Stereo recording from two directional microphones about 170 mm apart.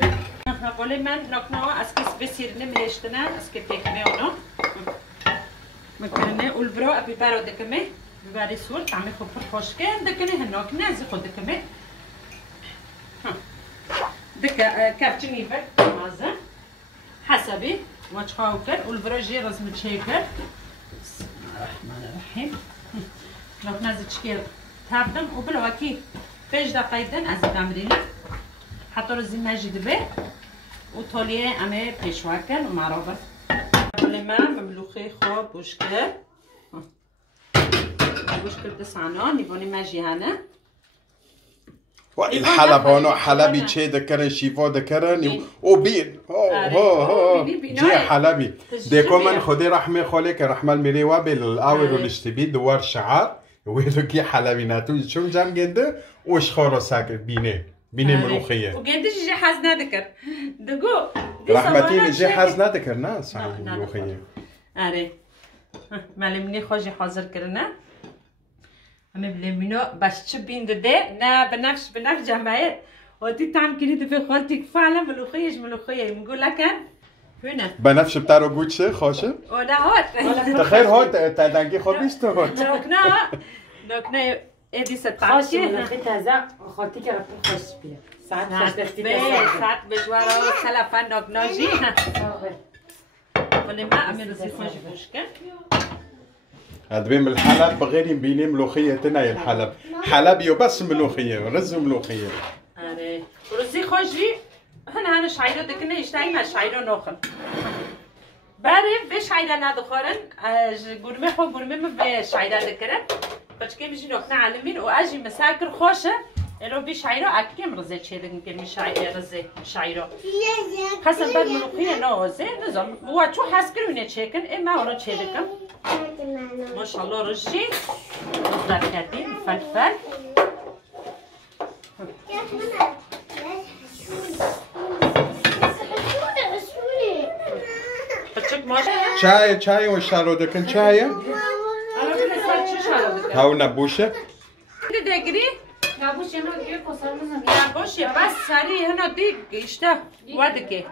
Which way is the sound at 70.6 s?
55° left (ahead or behind).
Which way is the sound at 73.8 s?
65° left (ahead or behind).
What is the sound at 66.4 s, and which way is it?
Speech, 55° left (ahead or behind).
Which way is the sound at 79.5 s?
55° left (ahead or behind).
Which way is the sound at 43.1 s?
5° right (ahead or behind).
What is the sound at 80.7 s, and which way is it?
A man's voice, 20° right (ahead or behind).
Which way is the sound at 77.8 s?
Centre (ahead or behind).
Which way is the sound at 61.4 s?
15° left (ahead or behind).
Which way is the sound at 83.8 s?
55° left (ahead or behind).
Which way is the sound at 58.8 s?
70° left (ahead or behind).